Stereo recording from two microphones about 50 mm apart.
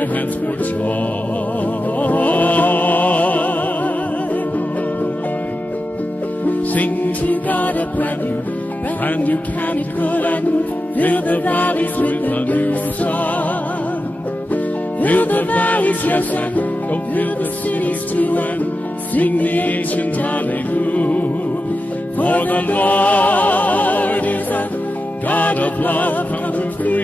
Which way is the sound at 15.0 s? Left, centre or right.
Left.